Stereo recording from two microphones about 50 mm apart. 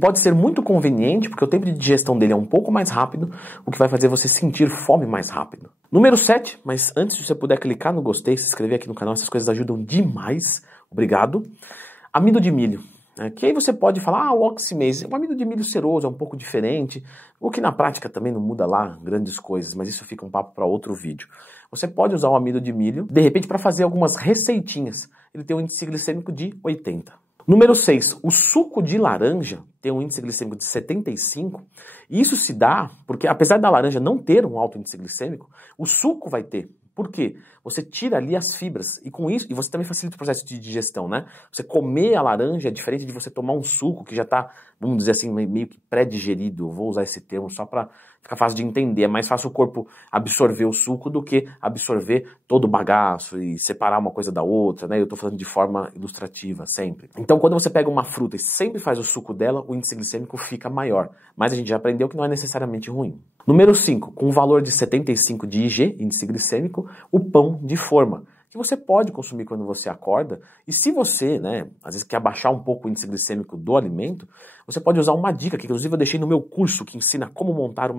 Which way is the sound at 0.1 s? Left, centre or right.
Left.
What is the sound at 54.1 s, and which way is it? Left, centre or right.
Speech, left.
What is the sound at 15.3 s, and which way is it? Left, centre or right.
Speech, left.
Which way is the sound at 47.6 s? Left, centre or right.
Centre.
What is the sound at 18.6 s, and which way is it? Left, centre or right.
Speech, left.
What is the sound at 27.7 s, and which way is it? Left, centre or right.
Speech, left.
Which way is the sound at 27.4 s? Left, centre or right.
Left.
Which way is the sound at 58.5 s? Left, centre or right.
Left.